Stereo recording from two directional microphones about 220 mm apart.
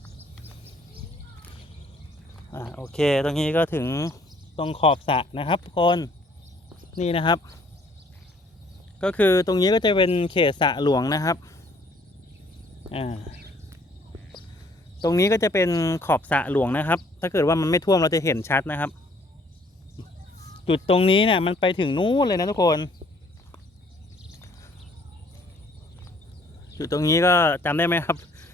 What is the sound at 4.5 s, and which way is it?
Speech, 25° left (ahead or behind).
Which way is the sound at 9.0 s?
5° left (ahead or behind).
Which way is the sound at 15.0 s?
15° left (ahead or behind).